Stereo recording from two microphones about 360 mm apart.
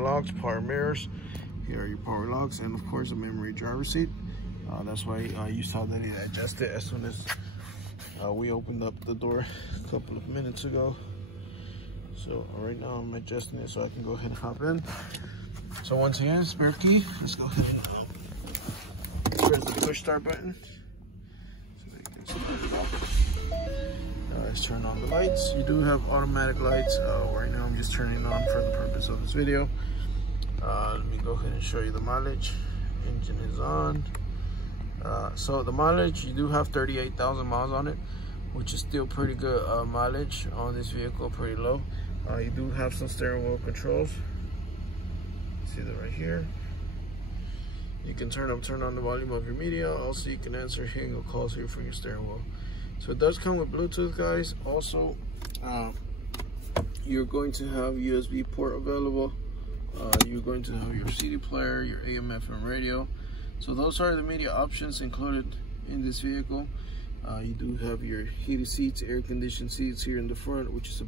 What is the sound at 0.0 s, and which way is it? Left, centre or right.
Speech, centre.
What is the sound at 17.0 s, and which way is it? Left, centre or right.
Speech, centre.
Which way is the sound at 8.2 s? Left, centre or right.
Centre.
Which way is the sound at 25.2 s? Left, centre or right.
Centre.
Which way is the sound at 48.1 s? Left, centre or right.
Centre.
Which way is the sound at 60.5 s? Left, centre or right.
Centre.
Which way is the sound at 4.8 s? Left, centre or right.
Centre.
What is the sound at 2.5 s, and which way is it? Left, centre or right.
Speech, centre.